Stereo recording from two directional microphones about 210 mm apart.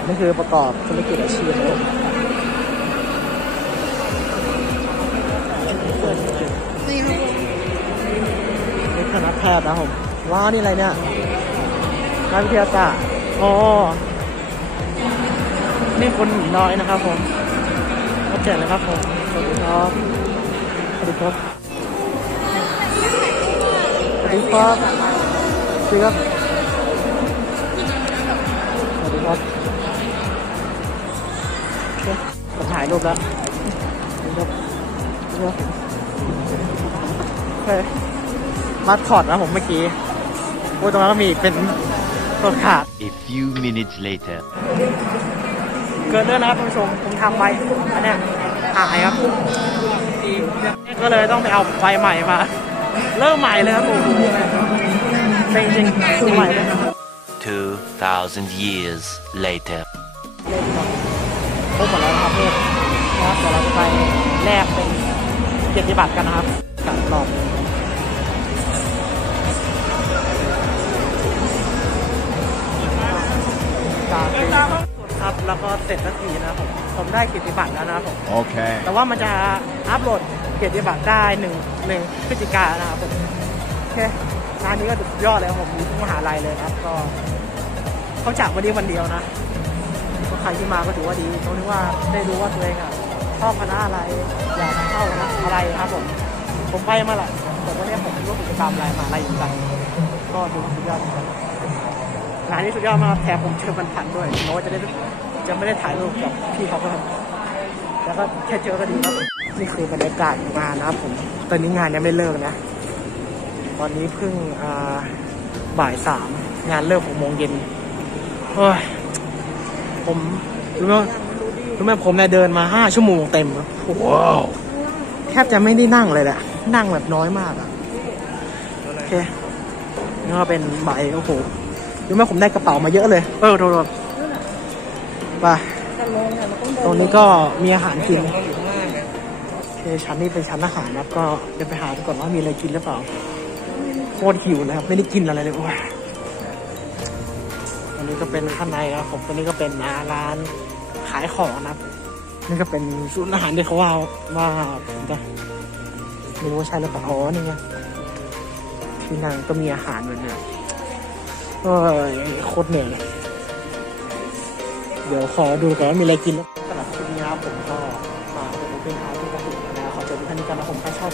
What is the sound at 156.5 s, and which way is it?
Speech, 15° right (ahead or behind).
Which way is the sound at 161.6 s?
15° right (ahead or behind).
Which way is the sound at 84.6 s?
15° right (ahead or behind).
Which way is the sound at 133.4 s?
Centre (ahead or behind).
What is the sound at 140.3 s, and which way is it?
Speech, 20° right (ahead or behind).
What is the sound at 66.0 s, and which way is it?
Speech, 10° right (ahead or behind).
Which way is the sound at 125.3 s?
20° right (ahead or behind).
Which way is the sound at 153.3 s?
30° right (ahead or behind).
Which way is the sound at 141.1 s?
5° right (ahead or behind).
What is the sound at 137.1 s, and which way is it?
Speech, 25° right (ahead or behind).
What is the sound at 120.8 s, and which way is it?
Speech, 20° right (ahead or behind).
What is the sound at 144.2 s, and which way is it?
Speech, 10° right (ahead or behind).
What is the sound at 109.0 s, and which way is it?
Speech, centre (ahead or behind).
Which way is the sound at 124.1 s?
Centre (ahead or behind).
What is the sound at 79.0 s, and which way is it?
Speech, 10° right (ahead or behind).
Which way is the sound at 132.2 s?
15° right (ahead or behind).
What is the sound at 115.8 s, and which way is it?
A woman's voice, 10° right (ahead or behind).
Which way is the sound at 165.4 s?
35° right (ahead or behind).